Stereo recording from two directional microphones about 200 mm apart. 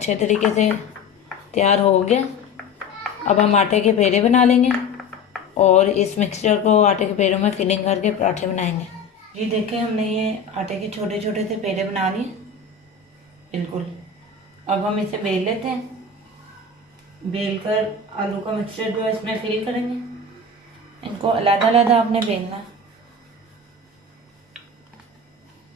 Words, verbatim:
अच्छे तरीके से तैयार हो गया। अब हम आटे के पेड़े बना लेंगे और इस मिक्सचर को आटे के पेड़ों में फिलिंग करके पराठे बनाएंगे। जी देखें, हमने ये आटे के छोटे छोटे से पेड़े बना लिए बिल्कुल। अब हम इसे बेल लेते हैं। बेल कर आलू का मिक्सचर जो है इसमें फिल करेंगे। इनको अलग अलग आपने बेलना।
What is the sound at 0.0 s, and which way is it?
Speech, 35° left (ahead or behind).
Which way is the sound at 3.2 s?
35° left (ahead or behind).